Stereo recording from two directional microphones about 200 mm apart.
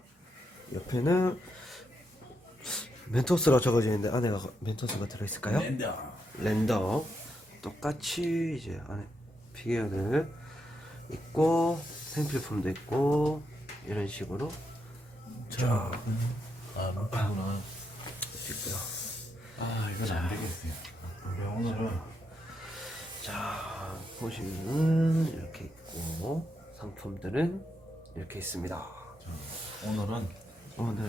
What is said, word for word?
옆에는 멘토스라고 적어져 있는데 안에가 멘토스가 들어있을까요? 랜더. 랜더. 똑같이 이제 안에 피규어들 있고 생필품도 있고 이런 식으로 자, 아 맞구나. 있고요. 아 이건 안 되겠어요. 우리 오늘은 자 보시면은 이렇게 있고 상품들은 이렇게 있습니다. 자, 오늘은 오늘은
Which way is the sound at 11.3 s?
5° left (ahead or behind).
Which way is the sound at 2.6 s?
5° left (ahead or behind).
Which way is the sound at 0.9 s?
15° left (ahead or behind).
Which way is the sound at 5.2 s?
5° left (ahead or behind).